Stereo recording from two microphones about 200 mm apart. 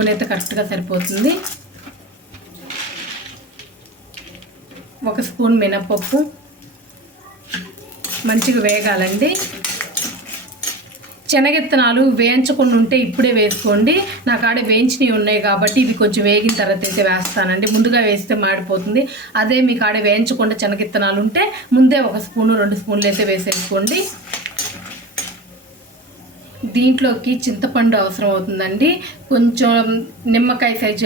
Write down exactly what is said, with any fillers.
నూనె అయితే కరెక్ట్గా సరిపోతుంది. ఒక స్పూన్ మినపప్పు మంచిగా వేగాలండి. శనగిత్తనాలు వేయించకుండా ఉంటే ఇప్పుడే వేసుకోండి. నా కాడ వేయించినవి ఉన్నాయి కాబట్టి ఇవి కొంచెం వేగిన తర్వాత అయితే వేస్తానండి. ముందుగా వేస్తే మాడిపోతుంది. అదే మీ కాడ వేయించకుండా శనగిత్తనాలు ఉంటే ముందే ఒక స్పూను రెండు స్పూన్లు అయితే వేసేసుకోండి. దీంట్లోకి చింతపండు అవసరం అవుతుందండి. కొంచెం నిమ్మకాయ సైజు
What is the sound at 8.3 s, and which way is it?
A woman's voice, 55° right (ahead or behind).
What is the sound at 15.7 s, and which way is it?
Speech, 55° right (ahead or behind).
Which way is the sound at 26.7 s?
60° right (ahead or behind).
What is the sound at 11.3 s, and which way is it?
A woman's voice, 55° right (ahead or behind).